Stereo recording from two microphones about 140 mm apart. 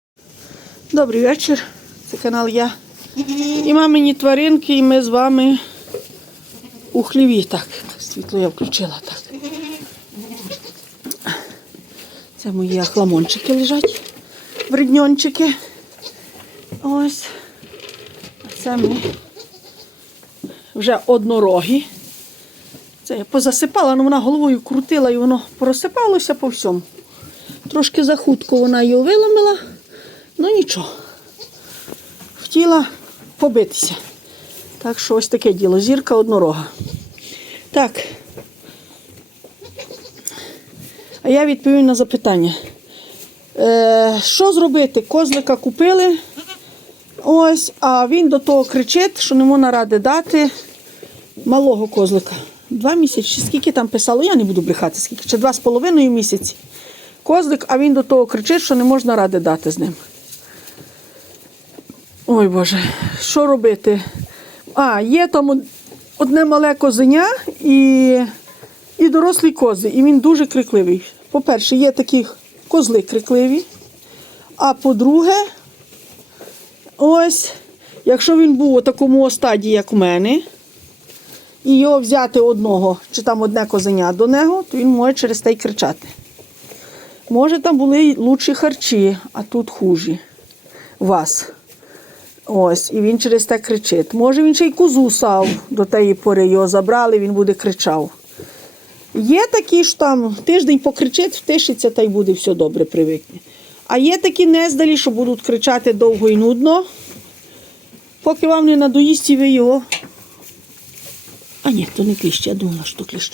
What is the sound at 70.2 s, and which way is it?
Speech, 40° right (ahead or behind).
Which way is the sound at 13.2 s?
50° right (ahead or behind).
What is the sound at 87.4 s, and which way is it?
Speech, 40° right (ahead or behind).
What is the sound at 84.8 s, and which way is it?
Speech, 45° right (ahead or behind).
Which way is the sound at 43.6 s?
30° right (ahead or behind).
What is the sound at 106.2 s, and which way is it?
Speech, 45° right (ahead or behind).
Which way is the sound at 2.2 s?
15° right (ahead or behind).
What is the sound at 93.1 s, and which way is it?
Speech, 35° right (ahead or behind).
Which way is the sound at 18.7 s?
35° right (ahead or behind).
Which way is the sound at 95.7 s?
20° right (ahead or behind).